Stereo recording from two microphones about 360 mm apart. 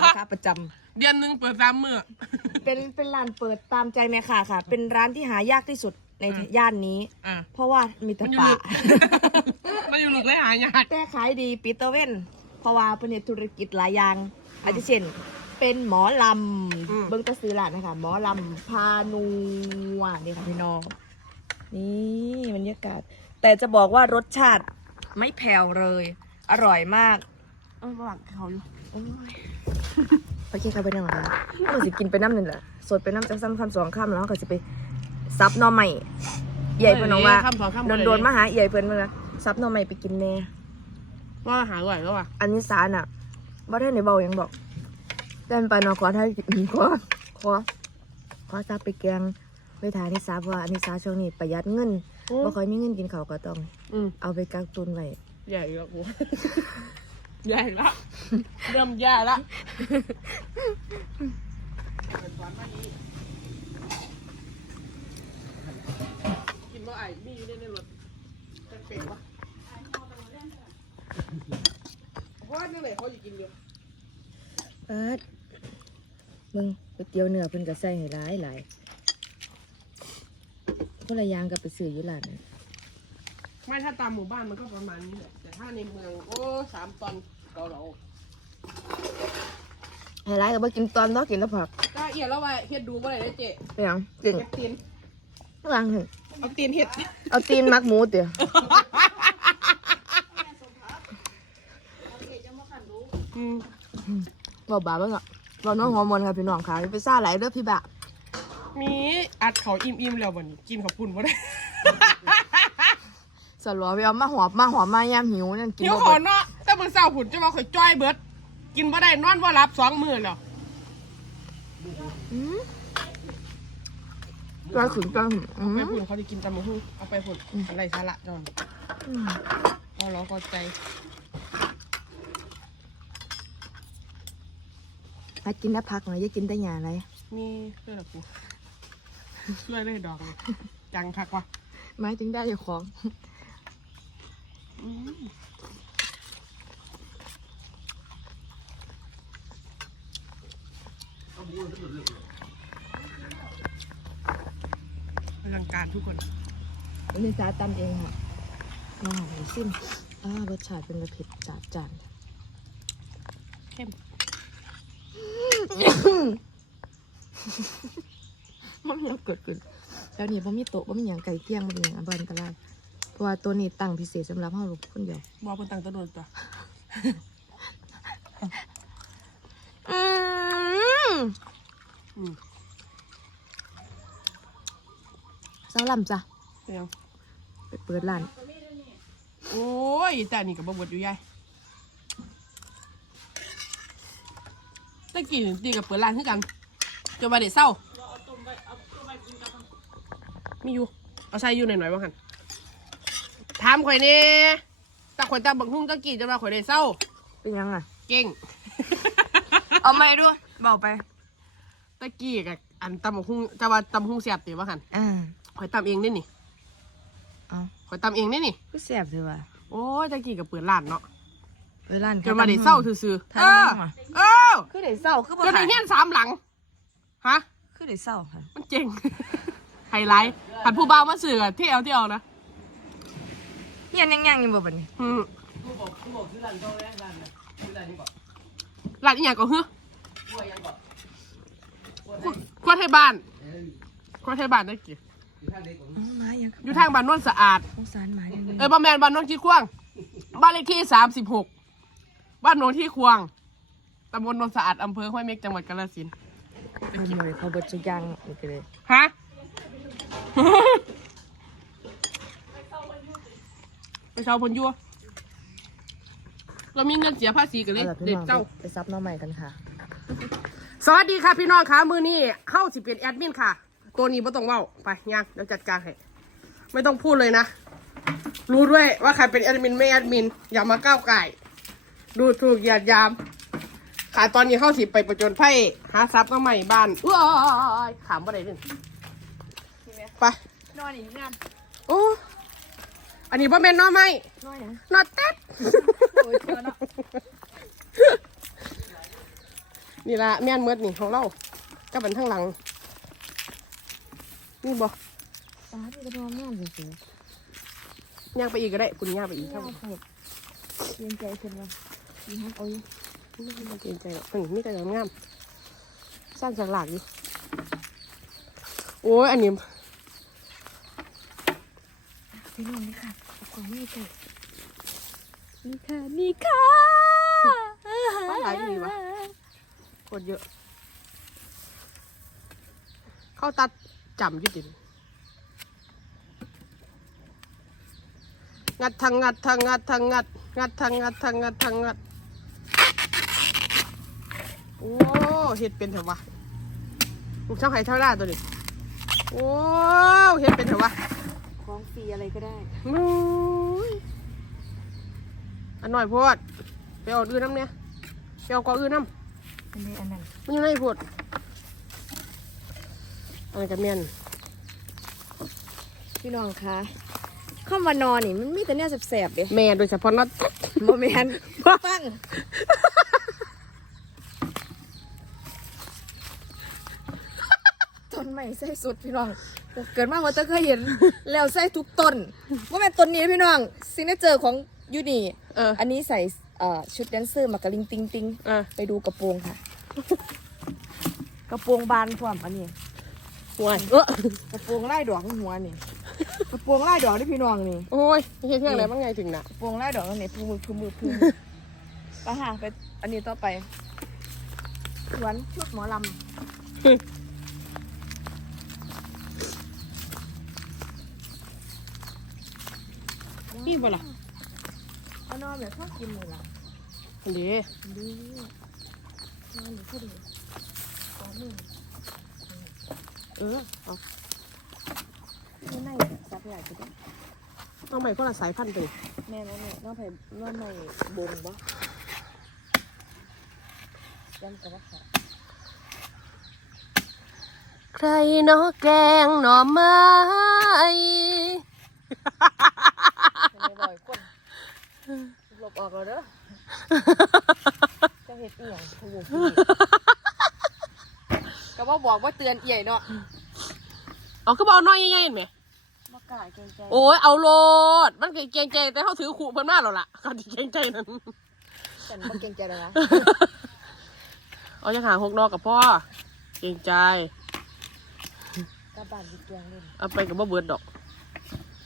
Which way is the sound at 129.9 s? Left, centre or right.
Centre.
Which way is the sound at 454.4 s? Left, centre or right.
Centre.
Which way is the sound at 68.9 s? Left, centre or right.
Centre.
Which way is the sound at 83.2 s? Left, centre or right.
Left.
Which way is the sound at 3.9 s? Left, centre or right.
Left.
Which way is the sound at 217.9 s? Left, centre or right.
Centre.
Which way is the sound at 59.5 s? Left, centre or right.
Centre.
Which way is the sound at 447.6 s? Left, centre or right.
Centre.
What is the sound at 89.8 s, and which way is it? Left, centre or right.
Speech, centre.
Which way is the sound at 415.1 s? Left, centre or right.
Centre.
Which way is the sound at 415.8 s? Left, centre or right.
Centre.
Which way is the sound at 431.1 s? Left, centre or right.
Centre.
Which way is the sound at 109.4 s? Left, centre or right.
Centre.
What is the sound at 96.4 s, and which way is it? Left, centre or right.
A woman's voice, centre.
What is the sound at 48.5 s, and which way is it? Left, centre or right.
Speech, centre.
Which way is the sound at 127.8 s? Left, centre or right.
Centre.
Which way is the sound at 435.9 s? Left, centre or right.
Centre.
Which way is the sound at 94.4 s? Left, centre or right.
Centre.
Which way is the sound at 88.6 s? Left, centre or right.
Centre.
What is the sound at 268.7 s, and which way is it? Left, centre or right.
A woman's voice, centre.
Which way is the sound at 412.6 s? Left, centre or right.
Centre.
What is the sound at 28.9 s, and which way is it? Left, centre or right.
Speech, left.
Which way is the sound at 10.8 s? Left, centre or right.
Centre.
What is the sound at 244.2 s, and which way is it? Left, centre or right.
Speech, centre.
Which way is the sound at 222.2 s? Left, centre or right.
Centre.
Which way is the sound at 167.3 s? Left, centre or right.
Centre.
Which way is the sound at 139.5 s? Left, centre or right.
Centre.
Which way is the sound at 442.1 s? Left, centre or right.
Centre.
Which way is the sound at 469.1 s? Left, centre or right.
Centre.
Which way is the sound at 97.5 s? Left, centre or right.
Centre.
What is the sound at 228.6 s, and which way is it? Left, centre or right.
Speech, centre.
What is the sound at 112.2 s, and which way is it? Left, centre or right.
Snicker, centre.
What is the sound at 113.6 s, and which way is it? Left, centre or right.
A woman's voice, centre.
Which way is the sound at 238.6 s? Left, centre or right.
Centre.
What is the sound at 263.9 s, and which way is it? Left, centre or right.
Speech, centre.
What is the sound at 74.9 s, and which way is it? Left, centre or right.
Speech, centre.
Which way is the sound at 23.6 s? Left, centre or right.
Centre.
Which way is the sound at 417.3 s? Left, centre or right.
Centre.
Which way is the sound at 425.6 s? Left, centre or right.
Centre.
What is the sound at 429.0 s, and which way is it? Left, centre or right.
Speech, centre.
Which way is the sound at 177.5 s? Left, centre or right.
Centre.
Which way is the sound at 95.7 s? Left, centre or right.
Centre.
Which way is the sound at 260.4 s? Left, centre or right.
Centre.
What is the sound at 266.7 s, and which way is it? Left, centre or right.
Speech, centre.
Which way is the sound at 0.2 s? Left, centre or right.
Left.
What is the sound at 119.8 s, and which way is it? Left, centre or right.
Speech, centre.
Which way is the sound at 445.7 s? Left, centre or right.
Centre.